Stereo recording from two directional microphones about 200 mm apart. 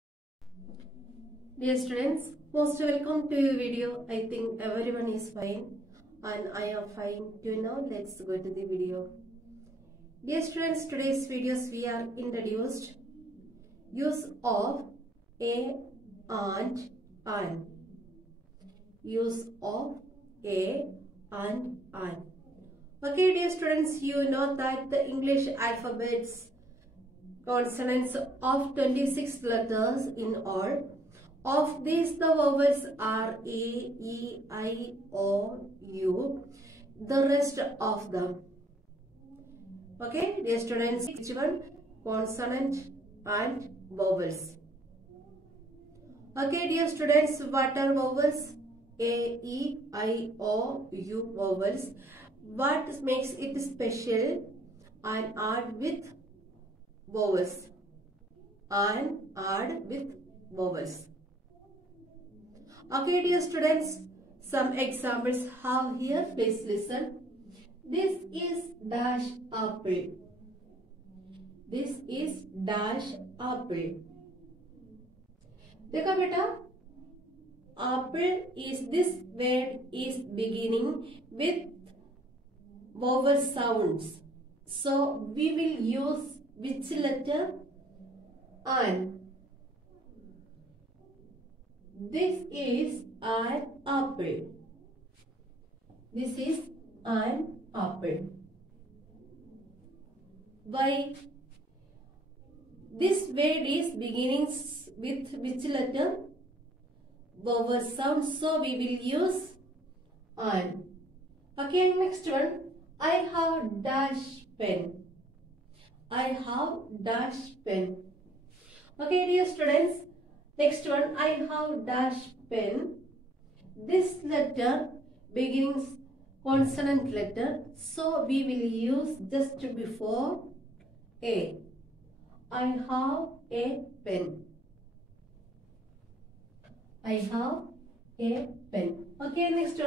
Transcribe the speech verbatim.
Dear students, most welcome to your video. I think everyone is fine and I am fine too. Now let's go to the video. Dear students, today's videos we are introduced use of a and an. Use of a and an. Okay, dear students, you know that the English alphabets consonants of twenty-six letters in all. Of these, the vowels are A, E, I, O, U. The rest of them. Okay, dear students, each one consonant and vowels. Okay, dear students, what are vowels? A, E, I, O, U vowels. What makes it special? And add with vowels. And add with vowels. Okay, dear students, some examples have here. Please listen. This is dash apple. This is dash apple. देखो बेटा, apple is this word is beginning with vowel sounds. So we will use which letter? An. This is an apple. This is an apple. Why? This word is beginning with which letter? Vowel sound. So we will use an. Okay, next one. I have dash pen. I have dash pen. Okay, dear students. Next one, I have dash pen. This letter begins consonant letter. So we will use just before A. I have a pen. I have a pen. Okay, next one.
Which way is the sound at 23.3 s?
15° right (ahead or behind).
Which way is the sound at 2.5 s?
10° right (ahead or behind).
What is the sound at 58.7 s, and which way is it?
A woman's voice, 15° right (ahead or behind).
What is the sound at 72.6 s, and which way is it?
A woman's voice, 20° right (ahead or behind).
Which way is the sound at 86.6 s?
25° right (ahead or behind).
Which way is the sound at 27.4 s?
10° right (ahead or behind).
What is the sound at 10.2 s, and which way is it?
A woman's voice, 15° right (ahead or behind).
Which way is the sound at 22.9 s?
15° right (ahead or behind).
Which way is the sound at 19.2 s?
20° right (ahead or behind).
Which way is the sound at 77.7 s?
25° right (ahead or behind).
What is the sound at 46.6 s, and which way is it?
A woman's voice, 15° right (ahead or behind).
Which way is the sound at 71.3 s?
25° right (ahead or behind).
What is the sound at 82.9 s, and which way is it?
A woman's voice, 25° right (ahead or behind).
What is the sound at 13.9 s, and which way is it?
A woman's voice, 15° right (ahead or behind).